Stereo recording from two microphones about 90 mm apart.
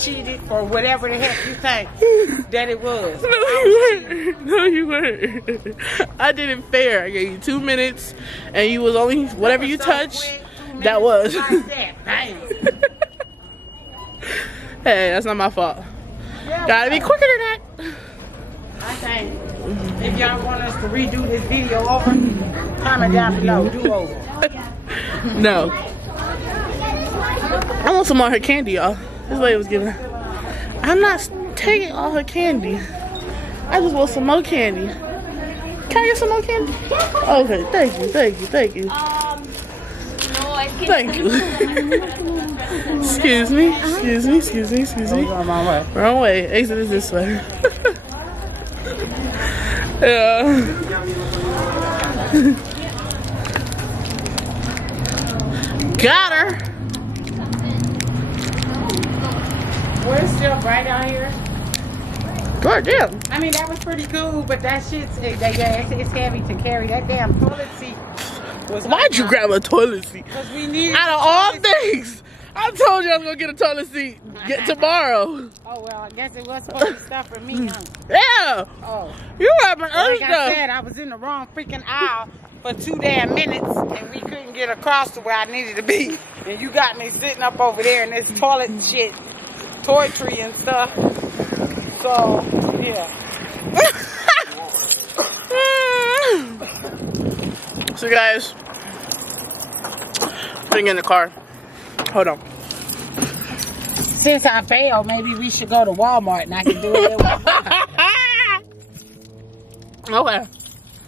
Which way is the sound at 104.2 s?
25° left (ahead or behind).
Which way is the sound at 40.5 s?
20° left (ahead or behind).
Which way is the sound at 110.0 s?
10° right (ahead or behind).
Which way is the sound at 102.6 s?
20° right (ahead or behind).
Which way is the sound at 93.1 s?
20° right (ahead or behind).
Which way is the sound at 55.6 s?
20° right (ahead or behind).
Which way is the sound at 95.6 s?
15° left (ahead or behind).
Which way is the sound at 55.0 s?
20° right (ahead or behind).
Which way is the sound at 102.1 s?
5° right (ahead or behind).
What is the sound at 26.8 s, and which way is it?
Chatter, 20° right (ahead or behind).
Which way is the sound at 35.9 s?
10° right (ahead or behind).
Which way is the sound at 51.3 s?
25° right (ahead or behind).